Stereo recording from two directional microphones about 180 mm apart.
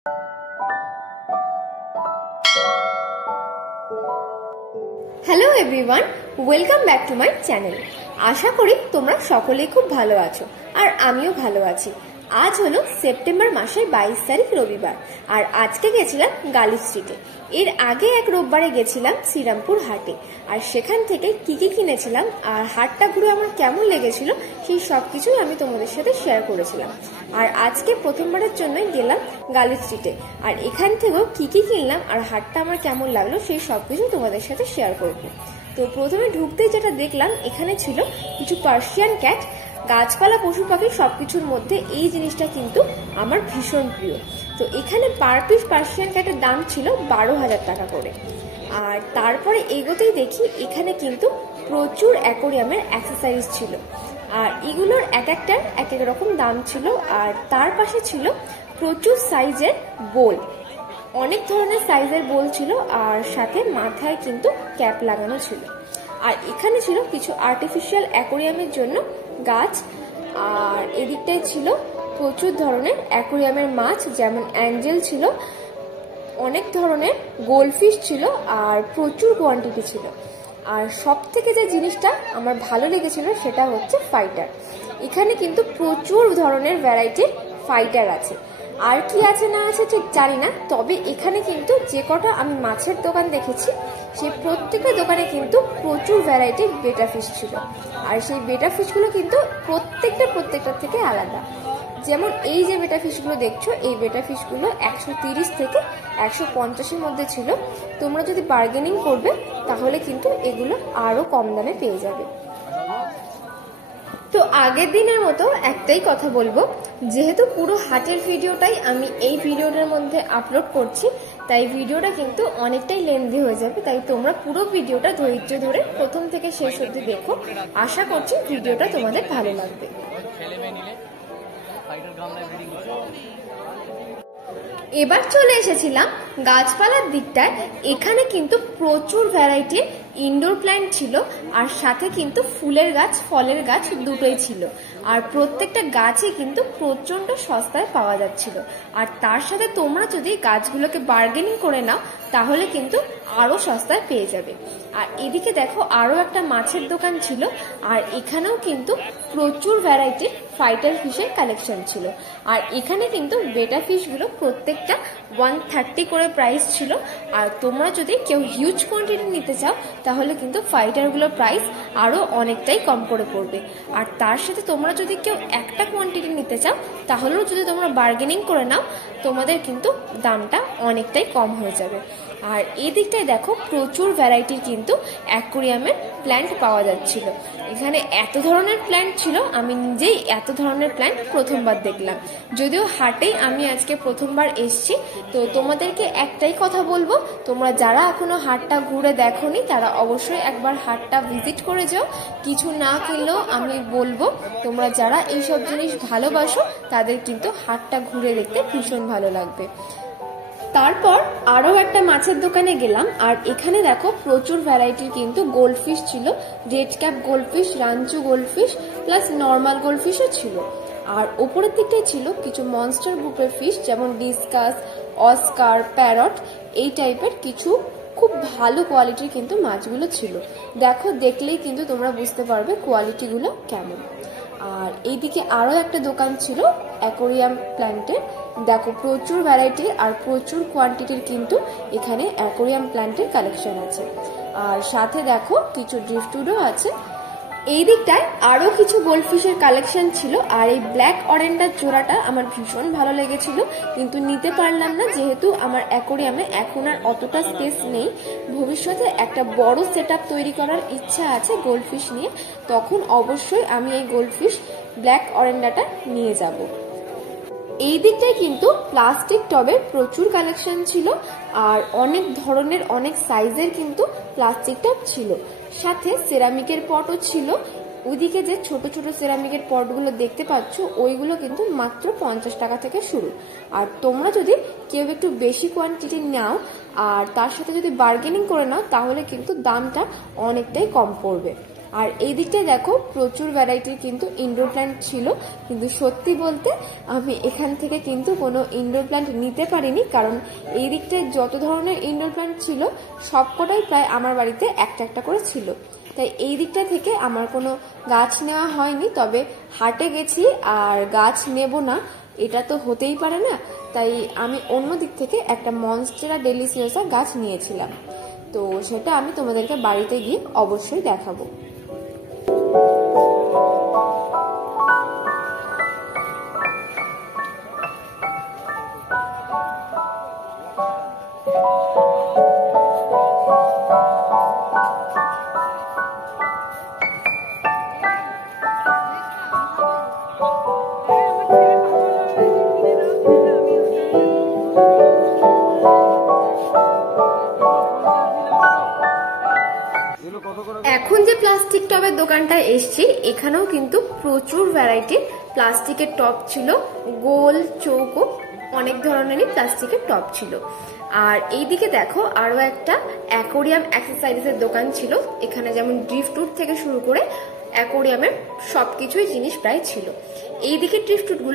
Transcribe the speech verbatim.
Hello everyone, welcome back to my channel. আশা করি তোমরা সকলেই খুব ভালো আছো আর আমিও ভালো আছি। আজ হলো সেপ্টেম্বর মাসের বাইশ তারিখ রবিবার, আর আজকে গেছিলাম গালিফ স্ট্রিটে। এর আগে এক রোববারে গেছিলাম শ্রীরামপুর হাটে, আর সেখান থেকে কি কি কিনেছিলাম আর হাটটা ঘুরে আমার কেমন লেগেছিল সেই সব কিছুই আমি তোমাদের সাথে শেয়ার করেছিলাম। আর আজকে প্রথমবারের জন্যই গেলাম গালিফ স্ট্রিটে, আর এখান থেকেও কি কি কিনলাম আর হাটটা আমার কেমন লাগলো সেই সব কিছু তোমাদের সাথে শেয়ার করবো। তো প্রথমে ঢুকতেই যেটা দেখলাম, এখানে ছিল কিছু পার্সিয়ান ক্যাট, গাছপালা, পশু পাখি সবকিছুর মধ্যে এই জিনিসটা কিন্তু আমার ভীষণ প্রিয়। তো এখানে পার পিস পার্সিয়ান ক্যাটের দাম ছিল বারো হাজার টাকা করে। আর তারপরে এগোতেই দেখি এখানে কিন্তু প্রচুর অ্যাকোরিয়ামের অ্যাক্সেসরিজ ছিল, আর এগুলোর এক একটার এক এক রকম দাম ছিল। আর তার পাশে ছিল প্রচুর সাইজের বোল, অনেক ধরনের সাইজের বোল ছিল, আর সাথে মাথায় কিন্তু ক্যাপ লাগানো ছিল। আর এখানে ছিল কিছু আর্টিফিশিয়াল অ্যাকোরিয়ামের জন্য গাছ, আর এদিকটায় ছিল প্রচুর ধরনের অ্যাকোরিয়ামের মাছ, যেমন অ্যাঞ্জেল ছিল, অনেক ধরনের গোল্ডফিশ ছিল, আর প্রচুর কোয়ান্টিটি ছিল। আর সব থেকে যে জিনিসটা আমার ভালো লেগেছিল সেটা হচ্ছে ফাইটার। এখানে কিন্তু প্রচুর ধরনের ভ্যারাইটির ফাইটার আছে, আর কি আছে না আছে ঠিক জানি না, তবে এখানে কিন্তু যে কটা আমি মাছের দোকান দেখেছি সেই প্রত্যেকটা দোকানে কিন্তু প্রচুর ভ্যারাইটির বেটা ফিশ ছিল। আর সেই বেটা ফিশগুলো কিন্তু প্রত্যেকটা প্রত্যেকটার থেকে আলাদা। যেমন এই যে বেটা ফিশগুলো দেখছো, এই বেটা ফিশগুলো একশো তিরিশ থেকে একশো পঞ্চাশের মধ্যে ছিল। তোমরা যদি বার্গেনিং করবে তাহলে কিন্তু এগুলো আরও কম দামে পেয়ে যাবে। তো আগের দিনের মতো একটাই কথা বলবো, যেহেতু পুরো হাটের ভিডিওটাই আমি এই ভিডিওটার মধ্যে আপলোড করছি, তাই ভিডিওটা কিন্তু অনেকটাই লেন্দি হয়ে যাবে। তাই তোমরা পুরো ভিডিওটা ধৈর্য ধরে প্রথম থেকে শেষ অবধি দেখো। আশা করছি ভিডিওটা তোমাদের ভালো লাগবে। এবার চলে এসেছিলাম গাছপালার দিকটায়। এখানে কিন্তু প্রচুর ভ্যারাইটির ইনডোর প্ল্যান্ট ছিল, আর সাথে কিন্তু ফুলের গাছ, ফলের গাছ দুটোই ছিল। আর প্রত্যেকটা গাছই কিন্তু প্রচন্ড সস্তায় পাওয়া যাচ্ছিল। আর তার সাথে তোমরা যদি গাছগুলোকে বার্গেনিং করে নাও তাহলে কিন্তু আরো সস্তায় পেয়ে যাবে। আর এদিকে দেখো আরো একটা মাছের দোকান ছিল, আর এখানেও কিন্তু প্রচুর ভ্যারাইটির ফাইটার ফিশের কালেকশন ছিল। আর এখানে কিন্তু বেটা ফিশগুলো প্রত্যেকটা ওয়ান থার্টি করে প্রাইস ছিল। আর তোমরা যদি কেউ হিউজ কোয়ান্টিটি নিতে চাও তাহলে কিন্তু ফাইটারগুলোর প্রাইস আরও অনেকটাই কম করে পড়বে। আর তার সাথে তোমরা যদি কেউ একটা কোয়ান্টিটি নিতে চাও তাহলেও যদি তোমরা বার্গেনিং করে নাও তোমাদের কিন্তু দামটা অনেকটাই কম হয়ে যাবে। আর এই দিকটায় দেখো প্রচুর ভ্যারাইটির কিন্তু অ্যাকোরিয়ামের প্ল্যান্ট পাওয়া যাচ্ছিল। এখানে এত ধরনের প্ল্যান্ট ছিল, আমি নিজেই এত ধরনের প্ল্যান্ট প্রথমবার দেখলাম। যদিও হাটেই আমি আজকে প্রথমবার এসছি, তো তোমাদেরকে একটাই কথা বলবো, তোমরা যারা এখনো হাটটা ঘুরে দেখোনি তারা অবশ্যই একবার হাটটা ভিজিট করে যাও। কিছু না কিনলেও আমি বলবো তোমরা যারা এইসব জিনিস ভালোবাসো তাদের কিন্তু হাটটা ঘুরে দেখতে ভীষণ ভালো লাগবে। তারপর আরো একটা মাছের দোকানে গেলাম, আর এখানে দেখো প্রচুর ভ্যারাইটির কিন্তু গোল্ডফিশ ছিল। Red cap goldfish, রাঞ্চু goldfish plus normal গোল্ডফিশও ছিল। আর ওপরের দিকটাই ছিল কিছু মনস্টার গ্রুপের ফিশ, যেমন ডিসকাস, অস্কার, প্যারট, এই টাইপের কিছু খুব ভালো কোয়ালিটির কিন্তু মাছগুলো ছিল। দেখো দেখলেই কিন্তু তোমরা বুঝতে পারবে কোয়ালিটিগুলো কেমন। আর এইদিকে আরো একটা দোকান ছিল অ্যাকোরিয়াম প্ল্যান্টের। দেখো প্রচুর ভ্যারাইটির আর প্রচুর কোয়ান্টিটির কিন্তু এখানে অ্যাকোরিয়াম প্ল্যান্টের কালেকশন আছে। আর সাথে দেখো কিছু ড্রিফটউডও আছে। এই দিকটায় আরো কিছু গোল্ডফিশের কালেকশন ছিল। আর এই ব্ল্যাক অরেন্ডার জোড়াটা আমার ভীষণ ভালো লেগেছিল, কিন্তু নিতে পারলাম না যেহেতু আমার অ্যাকোরিয়ামে এখন আর অতটা স্পেস নেই। ভবিষ্যতে একটা বড় সেট আপ তৈরি করার ইচ্ছা আছে গোল্ডফিশ নিয়ে, তখন অবশ্যই আমি এই গোল্ডফিশ ব্ল্যাক অরেন্ডাটা নিয়ে যাব। এই দিকটায় কিন্তু প্লাস্টিক টবের প্রচুর কালেকশন ছিল, আর অনেক ধরনের অনেক সাইজের কিন্তু প্লাস্টিক টব ছিল। সাথে সেরামিকের পটও ছিল। ওইদিকে যে ছোট ছোট সেরামিকের পটগুলো দেখতে পাচ্ছ ওইগুলো কিন্তু মাত্র পঞ্চাশ টাকা থেকে শুরু। আর তোমরা যদি কেউ একটু বেশি কোয়ান্টিটি নাও আর তার সাথে যদি বার্গেনিং করে নাও তাহলে কিন্তু দামটা অনেকটাই কম পড়বে। আর এই দিকটায় দেখো প্রচুর ভ্যারাইটির কিন্তু ইনডোর প্ল্যান্ট ছিল, কিন্তু সত্যি বলতে আমি এখান থেকে কিন্তু কোনো ইনডোর প্ল্যান্ট নিতে পারিনি, কারণ এই দিকটায় যত ধরনের ইনডোর প্ল্যান্ট ছিল সবকটাই প্রায় আমার বাড়িতে একটা একটা করে ছিল। তাই এই দিকটা থেকে আমার কোনো গাছ নেওয়া হয়নি। তবে হাটে গেছি আর গাছ নেব না এটা তো হতেই পারে না, তাই আমি অন্য দিক থেকে একটা মনস্টেরা ডেলিসিয়াসা গাছ নিয়েছিলাম। তো সেটা আমি তোমাদেরকে বাড়িতে গিয়ে অবশ্যই দেখাবো। এখন যে প্লাস্টিক টবের দোকানটায় এসছি এখানেও কিন্তু প্রচুর ভ্যারাইটির প্লাস্টিকের টব ছিল, গোল চৌকো অনেক ধরনেরই প্লাস্টিকের টব ছিল। আর এইদিকে দেখো আরো একটা অ্যাকোরিয়াম অ্যাক্সেসরিজের দোকান ছিল। এখানে যেমন ড্রিফটউড থেকে শুরু করে অ্যাকোরিয়ামের সবকিছুই জিনিস প্রায় ছিল। এইদিকে ড্রিফটউড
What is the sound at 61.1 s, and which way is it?
A woman's voice, 35° right (ahead or behind).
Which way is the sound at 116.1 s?
40° right (ahead or behind).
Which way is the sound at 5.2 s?
40° right (ahead or behind).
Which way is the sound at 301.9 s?
25° right (ahead or behind).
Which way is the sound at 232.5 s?
25° right (ahead or behind).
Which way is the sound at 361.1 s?
45° right (ahead or behind).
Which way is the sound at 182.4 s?
35° right (ahead or behind).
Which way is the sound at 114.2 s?
35° right (ahead or behind).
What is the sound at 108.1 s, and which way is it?
A woman's voice, 20° right (ahead or behind).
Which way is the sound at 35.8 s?
35° right (ahead or behind).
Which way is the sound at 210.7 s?
40° right (ahead or behind).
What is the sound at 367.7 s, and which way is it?
A woman's voice, 40° right (ahead or behind).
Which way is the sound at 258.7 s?
35° right (ahead or behind).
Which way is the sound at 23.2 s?
40° right (ahead or behind).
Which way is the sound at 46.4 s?
35° right (ahead or behind).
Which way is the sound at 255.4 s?
40° right (ahead or behind).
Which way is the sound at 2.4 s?
Centre (ahead or behind).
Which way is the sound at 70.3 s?
30° right (ahead or behind).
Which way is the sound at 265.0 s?
35° right (ahead or behind).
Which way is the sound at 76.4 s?
30° right (ahead or behind).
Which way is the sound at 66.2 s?
35° right (ahead or behind).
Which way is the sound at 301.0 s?
30° right (ahead or behind).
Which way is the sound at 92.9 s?
20° right (ahead or behind).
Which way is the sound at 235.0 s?
25° right (ahead or behind).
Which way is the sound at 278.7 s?
30° right (ahead or behind).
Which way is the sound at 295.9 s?
25° right (ahead or behind).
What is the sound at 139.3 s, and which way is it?
A woman's voice, 40° right (ahead or behind).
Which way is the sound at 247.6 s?
40° right (ahead or behind).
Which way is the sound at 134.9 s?
50° right (ahead or behind).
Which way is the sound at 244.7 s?
25° right (ahead or behind).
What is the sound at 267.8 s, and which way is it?
A woman's voice, 30° right (ahead or behind).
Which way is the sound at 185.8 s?
30° right (ahead or behind).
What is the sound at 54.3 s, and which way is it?
A woman's voice, 35° right (ahead or behind).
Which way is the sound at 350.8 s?
50° right (ahead or behind).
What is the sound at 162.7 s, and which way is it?
A woman's voice, 30° right (ahead or behind).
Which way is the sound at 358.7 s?
45° right (ahead or behind).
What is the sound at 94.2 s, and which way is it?
A woman's voice, 20° right (ahead or behind).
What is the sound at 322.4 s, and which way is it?
Music, 10° right (ahead or behind).